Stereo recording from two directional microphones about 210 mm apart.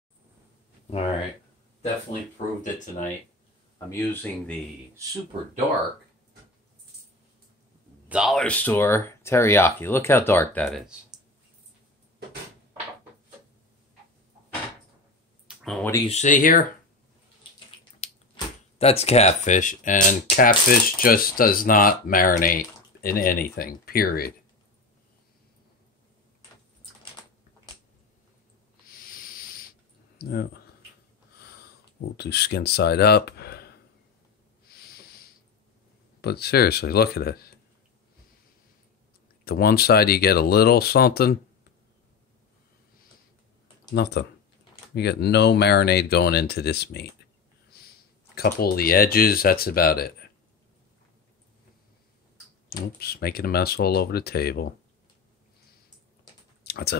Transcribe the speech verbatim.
All right, definitely proved it tonight. I'm using the Super Dark Dollar Store Teriyaki. Look how dark that is. And what do you see here? That's catfish, and catfish just does not marinate in anything, period. Yeah. We'll do skin side up. But seriously, look at this. The one side you get a little something. Nothing. You get no marinade going into this meat. A couple of the edges, that's about it. Oops, making a mess all over the table. That's a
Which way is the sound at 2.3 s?
40° left (ahead or behind).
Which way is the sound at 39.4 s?
45° left (ahead or behind).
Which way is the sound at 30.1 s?
50° left (ahead or behind).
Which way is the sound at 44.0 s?
50° left (ahead or behind).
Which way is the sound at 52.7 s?
45° left (ahead or behind).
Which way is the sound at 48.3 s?
50° left (ahead or behind).